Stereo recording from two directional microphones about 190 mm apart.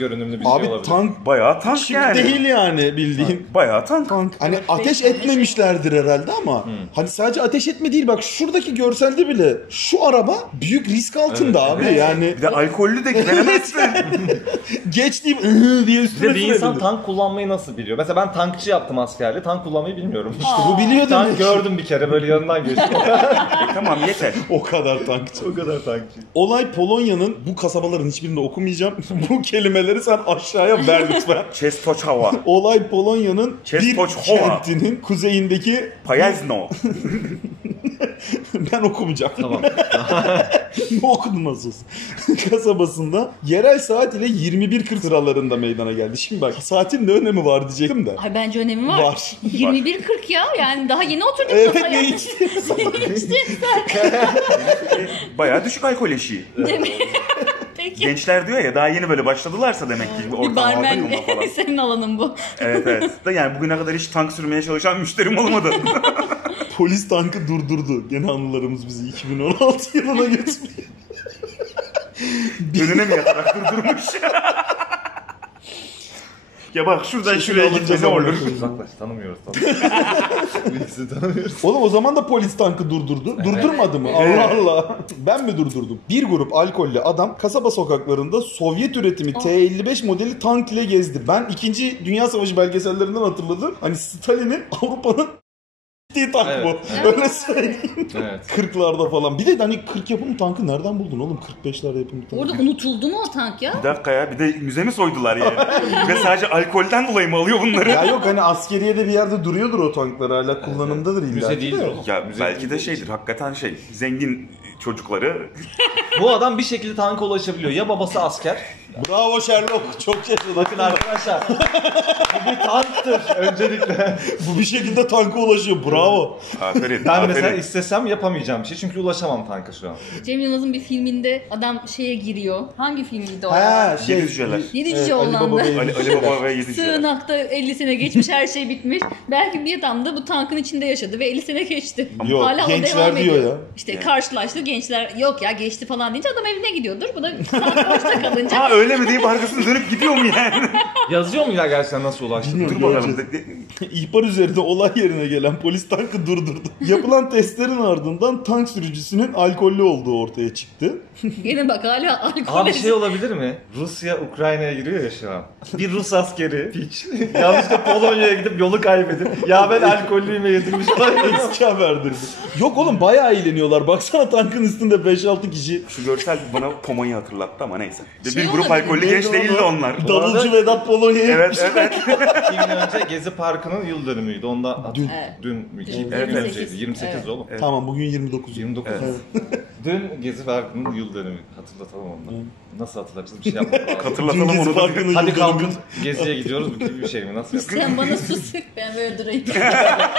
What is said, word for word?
görünümlü bir abi şey olabilir. Abi tank bayağı tank Şimdi yani. Değil yani bildiğin. Bayağı tank. tank. Hani ateş etmemişlerdir herhalde ama hmm. hani sadece ateş etme değil bak şuradaki görselde bile şu araba büyük risk altında evet, abi evet. yani. Bir de alkollü de gidemezsin. Geç deyip diye üstüne bir, bir insan tank kullanmayı nasıl biliyor? Mesela ben tankçı yaptım askerliği. Tank kullanmayı bilmiyorum. İşte Aa. bu biliyor demek. Tank gördüm bir kere böyle yanından geçtim. e, tamam yeter. O kadar tankçı. O kadar tankçı. Olay Polonya'nın bu kasabaların hiçbirinde okumayacağım. Bu kelimeleri sen aşağıya ver lütfen. Częstochowa. Olay Polonya'nın bir kentinin kuzeyindeki Pajazno. Ben okumayacağım. Tamam. Ne okudun nasıl? Kasabasında yerel saat ile yirmi bir kırk sıralarında meydana geldi. Şimdi bak saatin ne önemi var diyecektim de. Ay bence önemi var. Var. yirmi bir kırk ya yani daha yeni oturduk. Evet ne içti? Bayağı düşük alkol eşiği. Peki. Gençler diyor ya daha yeni böyle başladılarsa demek ki ortam barmen falan. Senin alanın bu. Evet evet. Yani bugüne kadar hiç tank sürmeye çalışan müşterim olmadı. Polis tankı durdurdu. Gene anılarımız bizi iki bin on altı yılına götürüyor. Önüne mi yatarak durdurmuş? Ya bak şuradan şuraya gideceğiz ne olur. Uzaklaş tanımıyoruz tabii. İkisini tanımıyoruz. Oğlum o zaman da polis tankı durdurdu. Evet. Durdurmadı mı? Evet. Allah Allah. Ben mi durdurdum? Bir grup alkollü adam kasaba sokaklarında Sovyet üretimi oh. T elli beş modeli tank ile gezdi. Ben ikinci Dünya Savaşı belgesellerinden hatırladım. Hani Stalin'in Avrupa'nın tank evet. bu. Evet. Öyle söyleyeyim. Evet. kırklarda falan. Bir de hani kırk yapımı tankı nereden buldun oğlum? kırk beşlerde yapımı tankı. Orada unutuldu mu o tank ya? Bir dakika ya. Bir de müze mi soydular yani? Ve sadece alkolden dolayı mı alıyor bunları? Ya yok hani askeriyede bir yerde duruyordur o tanklar. Hala kullanımdadır illa. Müze değildir o. Ya müze belki de şeydir. Hakikaten şey. Zengin çocukları. Bu adam bir şekilde tanka ulaşabiliyor. Ya babası asker. Bravo Sherlock. Çok şaşırdım. Bakın arkadaşlar. Bu bir tanktır öncelikle. Bu bir şekilde tanka ulaşıyor. Bravo. Aferin. Ben aferin. Mesela istesem yapamayacağım bir şey. Çünkü ulaşamam tanka şu an. Cem Yılmaz'ın bir filminde adam şeye giriyor. Hangi filmiydi o? Ha, şey, Yedi Cüceler. Yedi Cüce evet, Hollanda'da. Ali, Ali, Ali Baba ve Yedi Cüceler. Sığınakta elli sene geçmiş, her şey bitmiş. Belki bir adam da bu tankın içinde yaşadı ve elli sene geçti. Yok, hala gençler diyor ediyor. Ya. İşte yani. Karşılaştı gençler. Yok ya geçti falan deyince adam evine gidiyordur. Bu da tank boşta kalınca. Ha öyle mi deyip arkasını dönüp gidiyor mu yani? Yazıyor mu ya gerçekten nasıl ulaştı? Dur bakalım. İhbar üzerinde olay yerine gelen polis tankı durdurdu. Yapılan testlerin ardından tank sürücüsünün alkollü olduğu ortaya çıktı. Yine bak hala alkollü. Abi şey olabilir mi? Rusya Ukrayna'ya giriyor ya şu an. Bir Rus askeri hiç yanlışlıkla Polonya'ya gidip yolu kaybedip ya ben alkollüyüm ve yedirmiş olabilir. Eski haberdir. Yok oğlum bayağı eğleniyorlar. Baksana tankın üstünde beş altı kişi. Şu görsel bana Poma'yı hatırlattı ama neyse. Şey bir grup alkollü genç değildi onlar. Davulcu Vedat Polonya'ya evet, evet. İki gün önce Gezi Parkı'nın yıl dönümüydü. Onda dün. Evet. Dün evet, evet. önceydi. yirmi sekiz evet. oğlum. Evet. Tamam bugün yirmi dokuz. yirmi dokuz. Evet. Dün Gezi Parkı'nın yıl dönümü. Hatırlatalım ondan. Evet. Nasıl hatırlatacağız? Bir şey yapmak Hatırlatalım onu da. Hadi kalkın Gezi'ye gidiyoruz. Bir şey mi? Nasıl yapalım? Sen bana sus. Ben böyle durayım.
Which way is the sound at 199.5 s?
10° left (ahead or behind).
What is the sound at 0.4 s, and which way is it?
Speech, 40° left (ahead or behind).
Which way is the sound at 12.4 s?
10° left (ahead or behind).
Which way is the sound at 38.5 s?
40° left (ahead or behind).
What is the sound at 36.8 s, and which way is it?
Speech, 35° left (ahead or behind).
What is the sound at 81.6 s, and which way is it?
Speech, 40° left (ahead or behind).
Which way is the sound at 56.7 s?
40° left (ahead or behind).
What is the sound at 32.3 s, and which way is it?
Speech, 50° left (ahead or behind).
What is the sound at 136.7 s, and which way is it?
A woman's voice, 35° left (ahead or behind).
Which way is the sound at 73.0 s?
50° left (ahead or behind).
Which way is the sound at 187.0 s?
40° left (ahead or behind).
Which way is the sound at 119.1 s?
45° left (ahead or behind).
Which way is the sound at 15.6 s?
30° left (ahead or behind).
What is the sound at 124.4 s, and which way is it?
A woman's voice, 40° left (ahead or behind).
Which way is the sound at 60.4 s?
35° left (ahead or behind).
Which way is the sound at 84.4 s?
35° left (ahead or behind).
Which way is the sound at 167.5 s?
40° left (ahead or behind).